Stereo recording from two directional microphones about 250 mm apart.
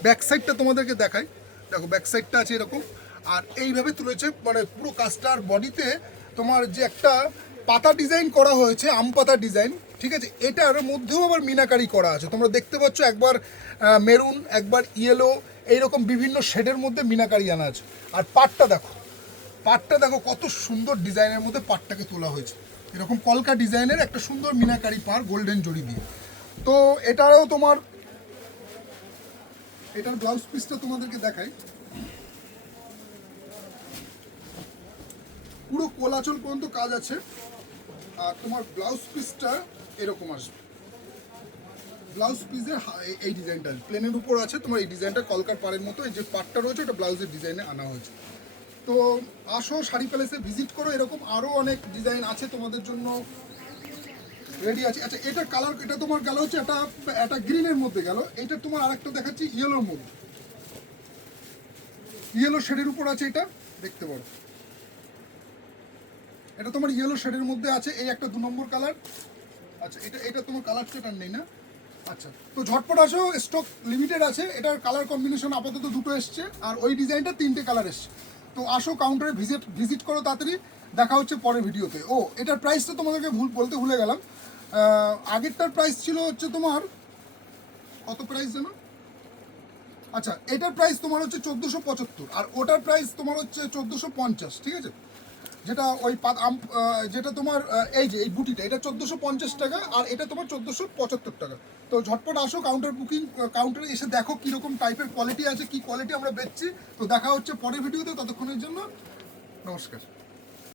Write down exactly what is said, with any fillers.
Back সাইডটা তোমাদেরকে দেখাই, দেখো ব্যাক সাইডটা আছে এরকম, আর এইভাবে তুলেছে, মানে পুরো কাজটার বডিতে তোমার যে একটা পাতা ডিজাইন করা হয়েছে, আম পাতা ডিজাইন, ঠিক আছে, এটার মধ্যেও আবার মিনাকারি করা আছে। তোমরা দেখতে পাচ্ছ একবার মেরুন, একবার ইয়েলো, এইরকম বিভিন্ন শেডের মধ্যে মিনাকারি আনা আছে। আর পাটটা দেখো, পাটটা দেখো কত সুন্দর ডিজাইনের মধ্যে পাটটাকে তোলা হয়েছে, এরকম কলকা ডিজাইনের একটা সুন্দর মিনাকারি পার গোল্ডেন জড়ি দিয়ে। তো এটারও তোমার এটার ব্লাউজ পিসটা তোমাদেরকে দেখাই, পুরো কোলাচল পর্যন্ত কাজ আছে, আর তোমার ব্লাউজ পিসটা এরকম আসবে। ব্লাউজ পিসের এই ডিজাইনটা প্লেনের উপর আছে, তোমার এই ডিজাইনটা কলকার পাড়ের মতো, এই যে পাটটা রয়েছে ওটা ব্লাউজের ডিজাইনে আনা হয়েছে। তো আসো শাড়ি প্যালেসে ভিজিট করো, এরকম আরও অনেক ডিজাইন আছে তোমাদের জন্য রেডি আছে। আচ্ছা এটা কালার, এটা তোমার গেল হচ্ছে এটা একটা গ্রিনের মধ্যে গেল, এটা তোমার আরেকটা দেখাচ্ছি ইয়েলোর মধ্যে, ইয়েলো শেডের উপর আছে, এটা দেখতে পারো, এটা তোমার ইয়েলো শেডের মধ্যে আছে, এই একটা দু নম্বর কালার। আচ্ছা এটা এটা তোমার কালার সেটার নেই না? আচ্ছা তো ঝটপট আসো, স্টক লিমিটেড আছে, এটার কালার কম্বিনেশন আপাতত দুটো এসছে, আর ওই ডিজাইনটা তিনটে কালার এসছে। তো আসো কাউন্টারে ভিজিট ভিজিট করো তাড়াতাড়ি, দেখা হচ্ছে পরের ভিডিওতে। ও এটার প্রাইসটা তোমাদেরকে ভুল বলতে ভুলে গেলাম, আগেরটার প্রাইস ছিল হচ্ছে তোমার কত প্রাইস জানো? আচ্ছা এটার প্রাইস তোমার হচ্ছে চোদ্দোশো পঁচাত্তর, আর ওটার প্রাইস তোমার হচ্ছে চোদ্দোশো পঞ্চাশ, ঠিক আছে, যেটা ওই যেটা তোমার এই যে এই বুটিটা এটা চোদ্দোশো পঞ্চাশ টাকা, আর এটা তোমার চোদ্দোশো পঁচাত্তর টাকা। তো ঝটপট আসো কাউন্টার বুকিং কাউন্টারে এসে দেখো কীরকম টাইপের কোয়ালিটি আছে, কী কোয়ালিটি আমরা বেচছি। তো দেখা হচ্ছে পরের ভিডিওতে, ততক্ষণের জন্য নমস্কার।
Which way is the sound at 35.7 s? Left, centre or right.
Left.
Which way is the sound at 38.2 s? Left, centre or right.
Left.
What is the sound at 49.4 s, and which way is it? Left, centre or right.
Speech, left.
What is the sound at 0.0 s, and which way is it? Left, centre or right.
Speech, left.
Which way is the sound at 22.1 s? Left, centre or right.
Left.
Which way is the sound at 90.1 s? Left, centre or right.
Centre.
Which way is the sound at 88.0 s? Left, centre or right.
Centre.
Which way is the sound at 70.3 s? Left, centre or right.
Left.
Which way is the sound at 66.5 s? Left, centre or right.
Left.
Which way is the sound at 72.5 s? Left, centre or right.
Left.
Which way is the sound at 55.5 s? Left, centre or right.
Left.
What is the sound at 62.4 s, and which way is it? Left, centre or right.
Speech, left.